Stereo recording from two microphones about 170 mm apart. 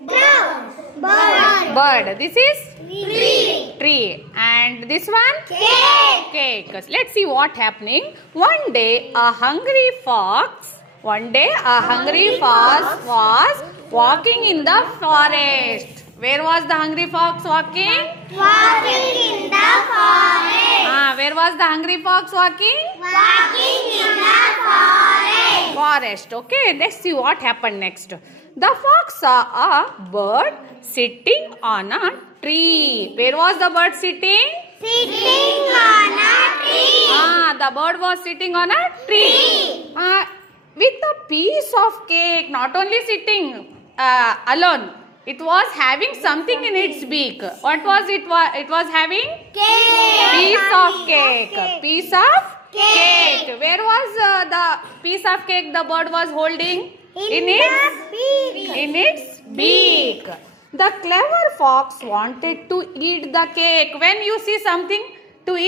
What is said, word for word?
Bird. Bird. This is tree. Tree. And this one? Cake. Cake. Let's see what happening. One day a hungry fox. One day a hungry fox was walking in the forest. Where was the hungry fox walking? Walking in the forest. Ah, where was the hungry fox walking? Walking in the forest. Forest. Okay, let's see what happened next. The fox saw a bird sitting on a tree. Where was the bird sitting? Sitting on a tree. Ah, the bird was sitting on a tree. tree. Ah, with a piece of cake. Not only sitting uh, alone. It was having something in its beak. What was it? It was having? Cake. Piece of cake. Piece of cake. Where was uh, the piece of cake the bird was holding? In, in its beak. In its beak. The clever fox wanted to eat the cake. When you see something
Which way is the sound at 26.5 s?
15° left (ahead or behind).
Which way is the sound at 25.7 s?
Centre (ahead or behind).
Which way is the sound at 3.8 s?
15° left (ahead or behind).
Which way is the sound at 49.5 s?
15° right (ahead or behind).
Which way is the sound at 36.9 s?
35° left (ahead or behind).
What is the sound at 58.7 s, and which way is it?
A woman's voice, centre (ahead or behind).